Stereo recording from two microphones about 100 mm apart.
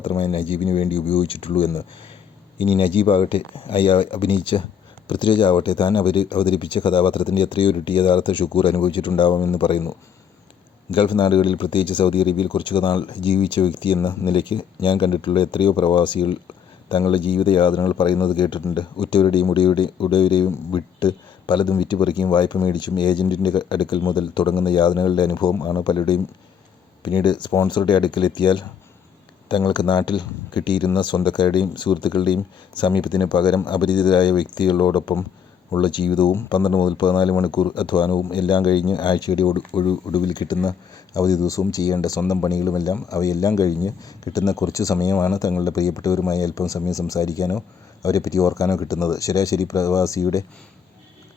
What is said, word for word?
മാത്രമേ നജീബിന് വേണ്ടി ഉപയോഗിച്ചിട്ടുള്ളൂ എന്ന്. ഇനി നജീബാകട്ടെ, അയാൾ അഭിനയിച്ച പൃഥ്വിരാജ് ആവട്ടെ, താൻ അവർ അവതരിപ്പിച്ച കഥാപാത്രത്തിൻ്റെ എത്രയോ ഇരട്ടി യഥാർത്ഥ ഷുക്കൂർ അനുഭവിച്ചിട്ടുണ്ടാവാമെന്ന് പറയുന്നു. ഗൾഫ് നാടുകളിൽ, പ്രത്യേകിച്ച് സൗദി അറേബ്യയിൽ കുറച്ചു നാൾ ജീവിച്ച വ്യക്തി എന്ന നിലയ്ക്ക് ഞാൻ കണ്ടിട്ടുള്ള എത്രയോ പ്രവാസികൾ തങ്ങളുടെ ജീവിത യാതനകൾ പറയുന്നത് കേട്ടിട്ടുണ്ട്. ഉറ്റവരുടെയും ഉടയവരുടെയും ഉടയവരെയും വിട്ട് പലതും വിറ്റുപറിക്കുകയും വായ്പ മേടിച്ചും ഏജൻറ്റിൻ്റെ അടുക്കൽ മുതൽ തുടങ്ങുന്ന യാതനകളുടെ അനുഭവം ആണ് പലരുടെയും. പിന്നീട് സ്പോൺസറുടെ അടുക്കലെത്തിയാൽ തങ്ങൾക്ക് നാട്ടിൽ കിട്ടിയിരുന്ന സ്വന്തക്കാരുടെയും സുഹൃത്തുക്കളുടെയും സമീപത്തിന് പകരം അപരിചിതരായ വ്യക്തികളോടൊപ്പം ഉള്ള ജീവിതവും പന്ത്രണ്ട് മുതൽ പതിനാല് മണിക്കൂർ അധ്വാനവും എല്ലാം കഴിഞ്ഞ് ആഴ്ചയുടെ ഒടു ഒടുവിൽ കിട്ടുന്ന അവധി ദിവസവും ചെയ്യേണ്ട സ്വന്തം പണികളുമെല്ലാം അവയെല്ലാം കഴിഞ്ഞ് കിട്ടുന്ന കുറച്ച് സമയമാണ് തങ്ങളുടെ പ്രിയപ്പെട്ടവരുമായി അല്പം സമയം സംസാരിക്കാനോ അവരെപ്പറ്റി ഓർക്കാനോ കിട്ടുന്നത്. ശരാശരി പ്രവാസിയുടെ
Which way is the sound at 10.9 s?
55° left (ahead or behind).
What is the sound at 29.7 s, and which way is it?
Speech, 50° left (ahead or behind).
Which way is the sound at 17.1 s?
55° left (ahead or behind).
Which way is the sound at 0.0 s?
55° left (ahead or behind).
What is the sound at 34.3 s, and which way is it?
Speech, 45° left (ahead or behind).